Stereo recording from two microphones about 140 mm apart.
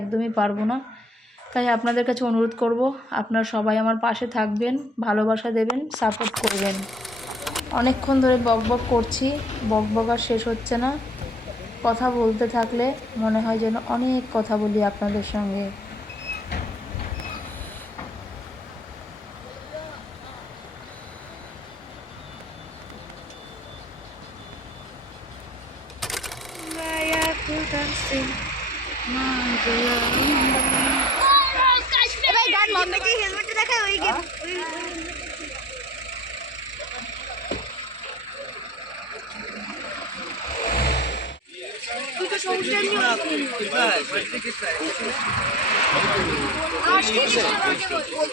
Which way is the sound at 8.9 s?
30° left (ahead or behind).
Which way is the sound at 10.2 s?
20° left (ahead or behind).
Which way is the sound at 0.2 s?
5° left (ahead or behind).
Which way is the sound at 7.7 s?
20° left (ahead or behind).